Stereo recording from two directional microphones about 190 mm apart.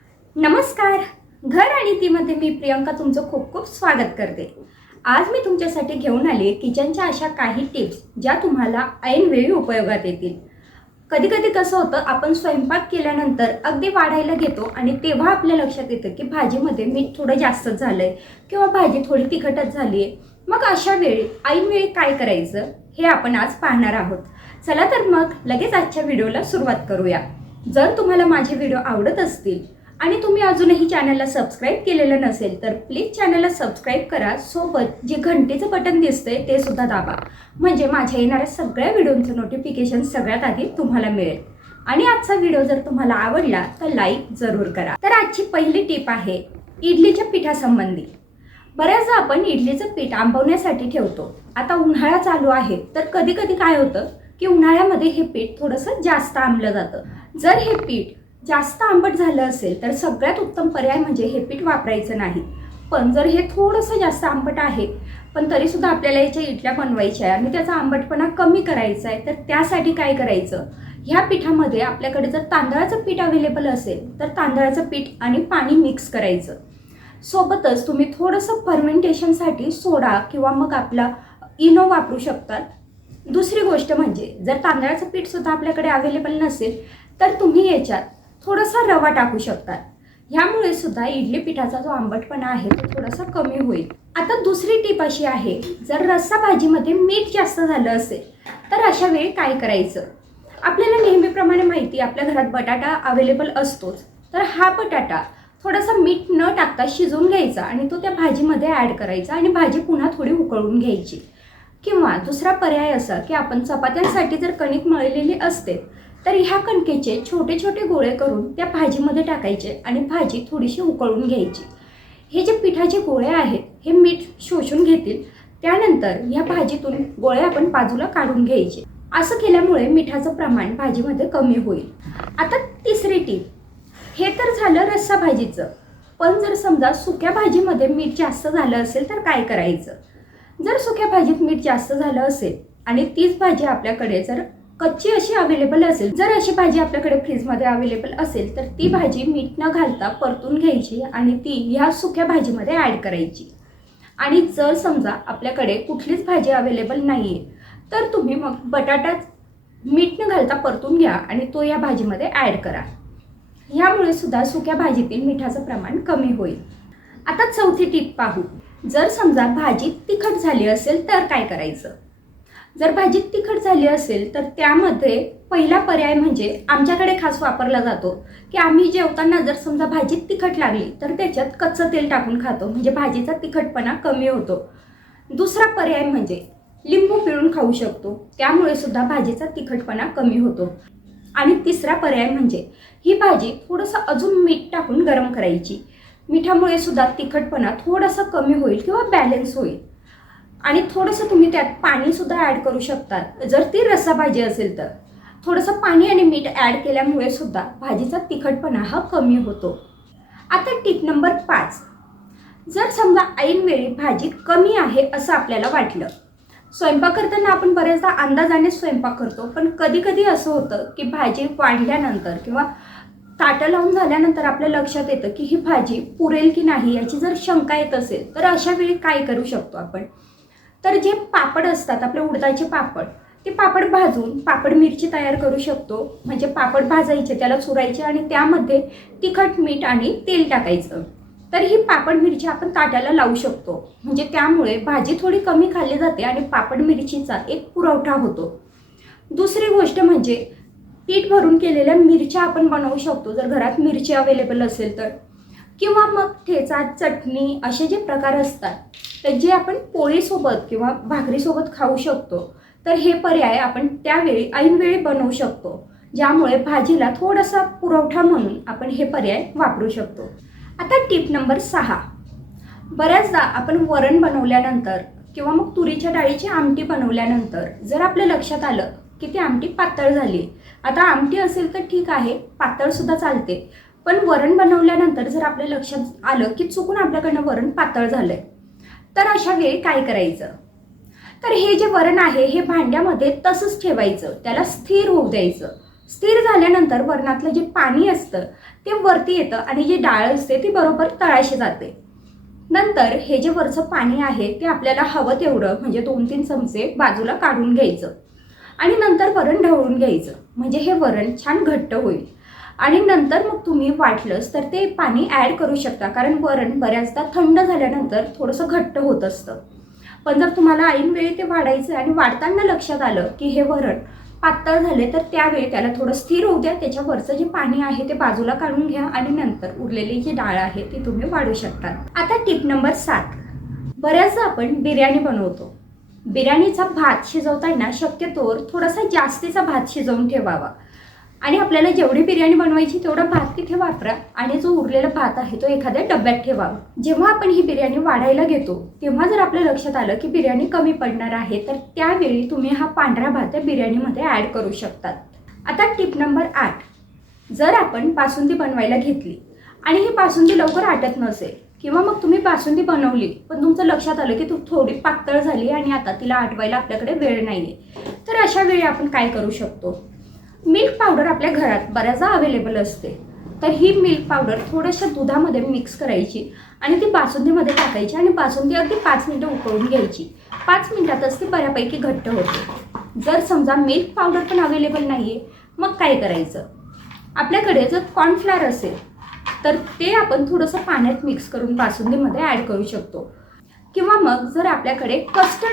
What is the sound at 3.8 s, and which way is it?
A woman's voice, 5° left (ahead or behind).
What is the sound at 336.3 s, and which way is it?
A woman's voice, 5° left (ahead or behind).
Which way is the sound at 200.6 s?
5° left (ahead or behind).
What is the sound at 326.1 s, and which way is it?
A woman's voice, 5° left (ahead or behind).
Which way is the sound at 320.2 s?
5° left (ahead or behind).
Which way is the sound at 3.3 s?
15° right (ahead or behind).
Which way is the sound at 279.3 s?
5° left (ahead or behind).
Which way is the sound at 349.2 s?
5° left (ahead or behind).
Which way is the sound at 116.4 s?
5° left (ahead or behind).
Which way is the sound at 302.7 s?
5° left (ahead or behind).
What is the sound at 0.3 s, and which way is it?
A woman's voice, 5° left (ahead or behind).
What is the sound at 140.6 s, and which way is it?
A woman's voice, 5° left (ahead or behind).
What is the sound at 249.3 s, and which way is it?
A woman's voice, 10° left (ahead or behind).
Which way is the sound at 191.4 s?
5° left (ahead or behind).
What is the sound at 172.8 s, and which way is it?
A woman's voice, 5° left (ahead or behind).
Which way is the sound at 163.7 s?
5° left (ahead or behind).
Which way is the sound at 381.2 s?
5° left (ahead or behind).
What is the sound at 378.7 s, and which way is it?
A woman's voice, 5° left (ahead or behind).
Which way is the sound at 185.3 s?
5° left (ahead or behind).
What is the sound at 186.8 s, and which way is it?
A woman's voice, 5° left (ahead or behind).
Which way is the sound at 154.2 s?
5° left (ahead or behind).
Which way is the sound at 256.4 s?
5° left (ahead or behind).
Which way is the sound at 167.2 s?
5° left (ahead or behind).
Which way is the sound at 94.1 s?
5° left (ahead or behind).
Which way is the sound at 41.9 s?
5° left (ahead or behind).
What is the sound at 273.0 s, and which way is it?
A woman's voice, 5° left (ahead or behind).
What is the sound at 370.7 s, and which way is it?
A woman's voice, 5° left (ahead or behind).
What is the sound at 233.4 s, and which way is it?
A woman's voice, 5° left (ahead or behind).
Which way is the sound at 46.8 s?
5° left (ahead or behind).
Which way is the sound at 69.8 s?
5° left (ahead or behind).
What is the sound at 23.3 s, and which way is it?
A woman's voice, 5° left (ahead or behind).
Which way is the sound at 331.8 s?
5° left (ahead or behind).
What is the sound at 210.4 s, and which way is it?
A woman's voice, 5° left (ahead or behind).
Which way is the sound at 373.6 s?
5° left (ahead or behind).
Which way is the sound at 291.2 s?
5° left (ahead or behind).